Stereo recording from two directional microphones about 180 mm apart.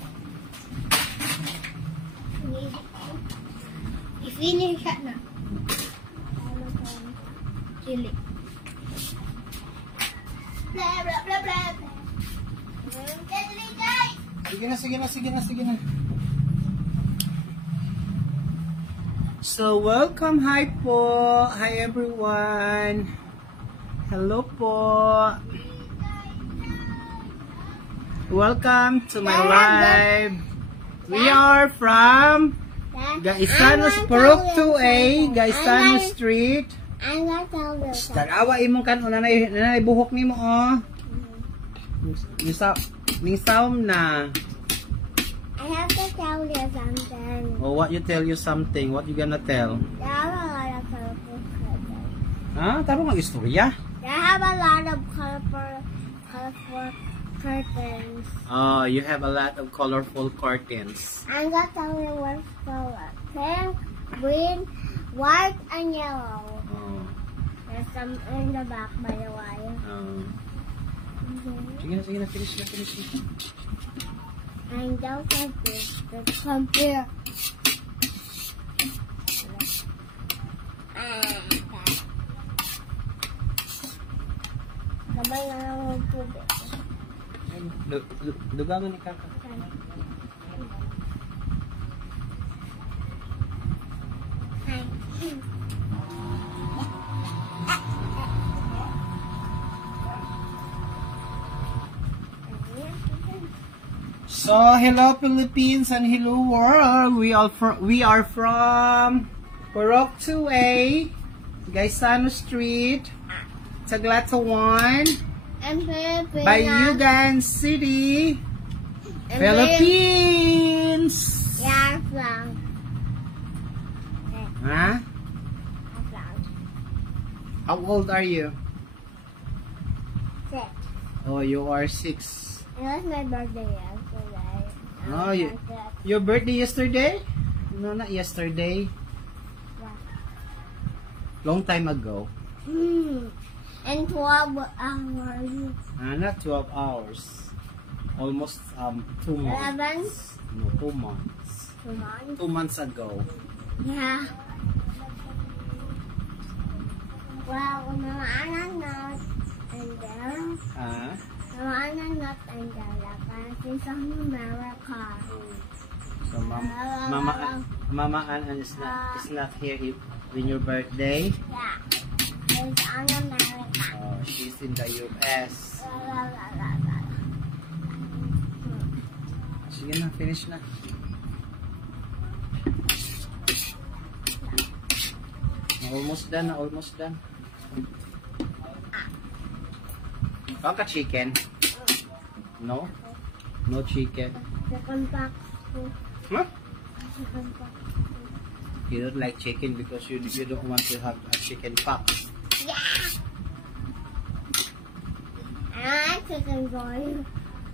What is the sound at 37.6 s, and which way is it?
A woman's voice, centre (ahead or behind).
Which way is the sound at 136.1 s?
Centre (ahead or behind).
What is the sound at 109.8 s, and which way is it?
Speech, 5° right (ahead or behind).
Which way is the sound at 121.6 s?
Centre (ahead or behind).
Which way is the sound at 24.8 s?
10° right (ahead or behind).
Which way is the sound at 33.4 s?
Centre (ahead or behind).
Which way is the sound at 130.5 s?
10° left (ahead or behind).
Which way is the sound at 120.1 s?
10° right (ahead or behind).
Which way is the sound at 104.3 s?
35° right (ahead or behind).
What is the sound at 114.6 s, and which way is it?
Speech, centre (ahead or behind).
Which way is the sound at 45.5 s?
10° left (ahead or behind).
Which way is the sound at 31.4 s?
5° right (ahead or behind).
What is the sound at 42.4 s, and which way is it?
A woman's voice, 5° left (ahead or behind).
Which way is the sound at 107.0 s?
10° right (ahead or behind).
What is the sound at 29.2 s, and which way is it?
A child's voice, 10° left (ahead or behind).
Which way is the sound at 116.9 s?
10° right (ahead or behind).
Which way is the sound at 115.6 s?
5° left (ahead or behind).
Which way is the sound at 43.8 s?
Centre (ahead or behind).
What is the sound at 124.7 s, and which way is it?
Female singing, 10° right (ahead or behind).